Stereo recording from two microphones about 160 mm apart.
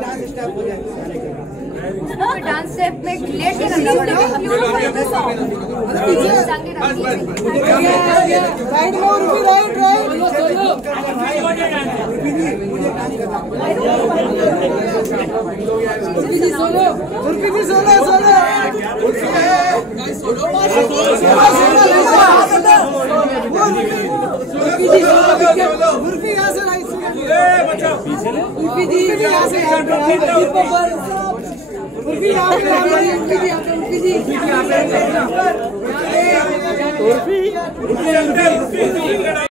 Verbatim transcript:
Dance step में late के करना पड़ेगा। Right more right right solo solo solo solo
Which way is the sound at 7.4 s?
Centre (ahead or behind).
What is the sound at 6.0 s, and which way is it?
Speech, 35° right (ahead or behind).